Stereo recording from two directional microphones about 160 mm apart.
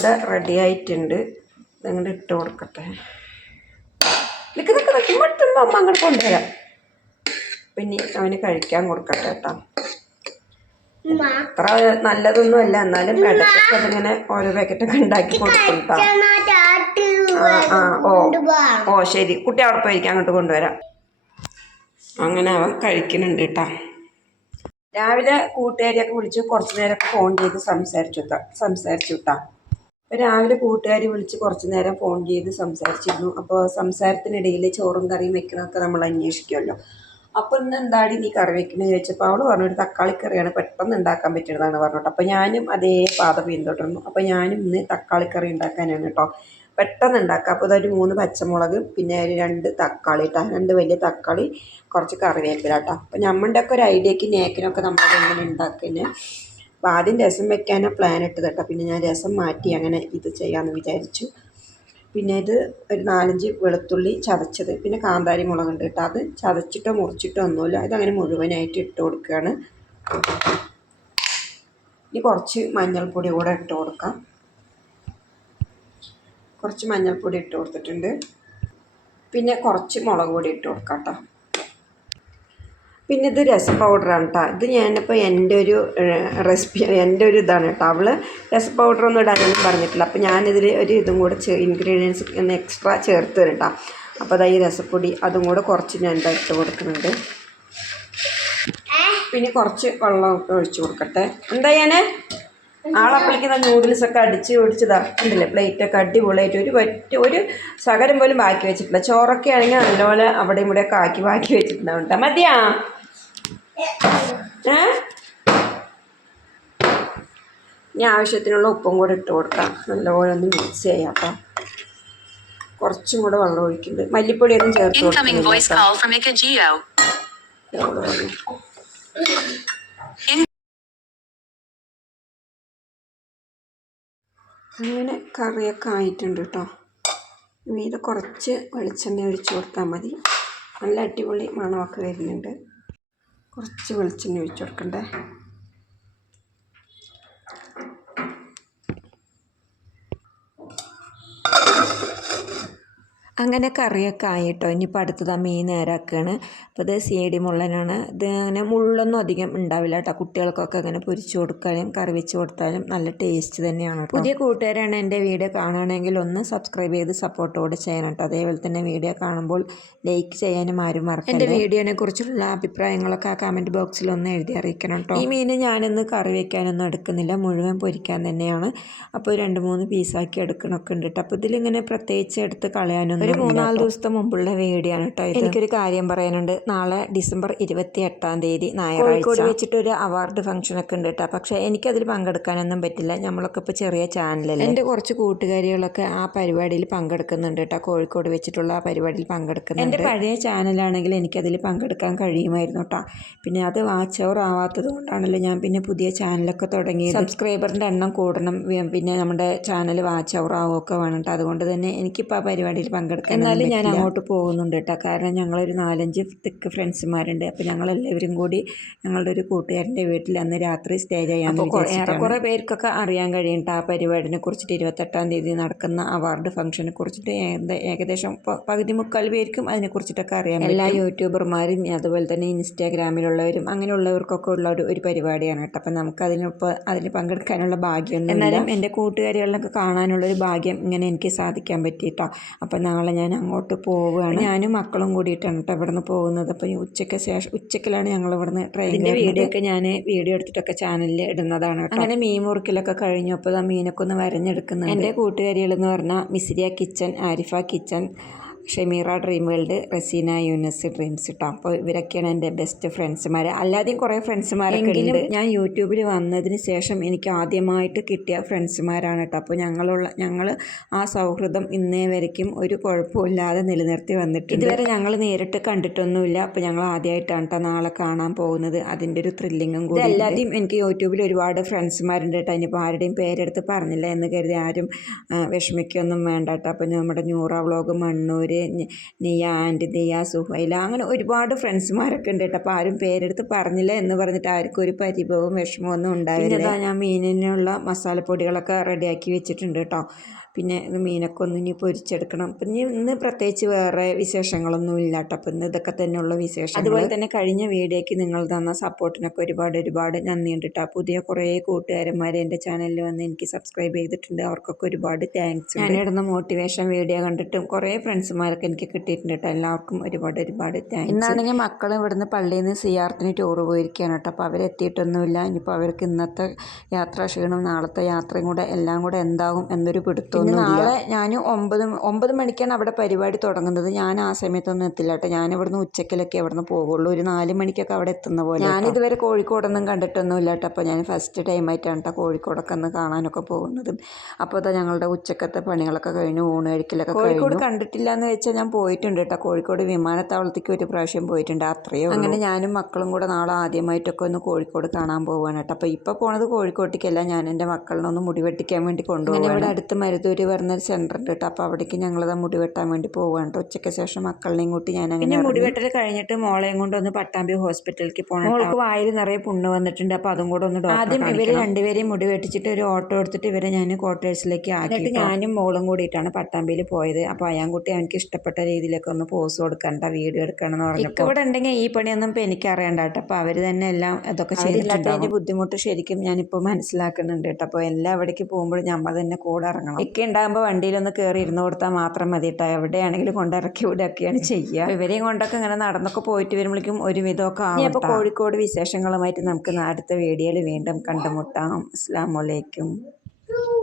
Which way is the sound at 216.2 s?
40° left (ahead or behind).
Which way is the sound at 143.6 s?
Centre (ahead or behind).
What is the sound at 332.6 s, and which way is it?
A woman's voice, 35° left (ahead or behind).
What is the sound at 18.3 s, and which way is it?
A child's voice, 55° right (ahead or behind).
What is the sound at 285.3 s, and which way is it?
Speech, 25° left (ahead or behind).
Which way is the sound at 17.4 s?
15° left (ahead or behind).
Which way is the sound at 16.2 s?
50° right (ahead or behind).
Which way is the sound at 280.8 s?
30° left (ahead or behind).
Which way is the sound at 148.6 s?
90° left.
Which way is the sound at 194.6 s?
50° left (ahead or behind).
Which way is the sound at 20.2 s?
20° left (ahead or behind).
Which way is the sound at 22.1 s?
10° left (ahead or behind).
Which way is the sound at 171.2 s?
45° left (ahead or behind).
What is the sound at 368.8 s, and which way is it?
Speech, 25° left (ahead or behind).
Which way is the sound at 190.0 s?
20° left (ahead or behind).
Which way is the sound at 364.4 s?
30° left (ahead or behind).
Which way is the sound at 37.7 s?
20° left (ahead or behind).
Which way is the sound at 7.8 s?
10° left (ahead or behind).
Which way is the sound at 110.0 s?
5° left (ahead or behind).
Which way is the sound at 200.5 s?
25° left (ahead or behind).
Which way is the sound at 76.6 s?
Centre (ahead or behind).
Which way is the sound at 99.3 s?
15° left (ahead or behind).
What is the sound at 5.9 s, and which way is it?
Speech, 25° left (ahead or behind).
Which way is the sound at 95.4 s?
10° left (ahead or behind).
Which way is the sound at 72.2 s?
10° left (ahead or behind).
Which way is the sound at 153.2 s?
45° left (ahead or behind).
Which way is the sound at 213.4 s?
35° left (ahead or behind).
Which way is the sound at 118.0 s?
15° left (ahead or behind).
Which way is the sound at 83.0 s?
Centre (ahead or behind).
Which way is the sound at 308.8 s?
25° left (ahead or behind).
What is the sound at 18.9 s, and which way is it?
Speech, 10° left (ahead or behind).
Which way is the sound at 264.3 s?
20° right (ahead or behind).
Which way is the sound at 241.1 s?
25° left (ahead or behind).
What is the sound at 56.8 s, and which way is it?
Speech, 5° left (ahead or behind).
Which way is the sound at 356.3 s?
25° left (ahead or behind).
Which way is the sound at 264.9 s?
25° left (ahead or behind).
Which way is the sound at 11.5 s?
10° left (ahead or behind).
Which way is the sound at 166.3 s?
25° left (ahead or behind).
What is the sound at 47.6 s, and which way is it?
Speech, 10° left (ahead or behind).